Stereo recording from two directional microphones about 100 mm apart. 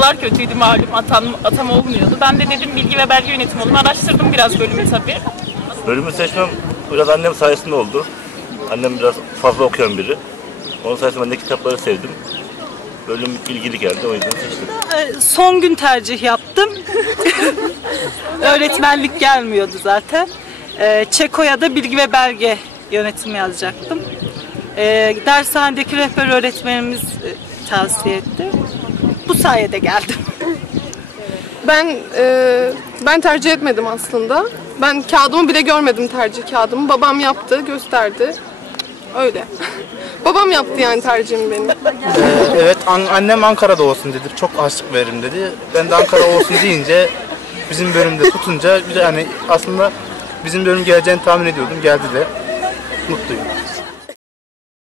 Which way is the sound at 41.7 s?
35° right (ahead or behind).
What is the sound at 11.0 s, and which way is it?
A woman's voice, 5° right (ahead or behind).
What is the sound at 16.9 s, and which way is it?
Speech, 35° right (ahead or behind).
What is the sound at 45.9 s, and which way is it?
Speech, 30° right (ahead or behind).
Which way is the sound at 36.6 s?
5° right (ahead or behind).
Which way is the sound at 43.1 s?
5° right (ahead or behind).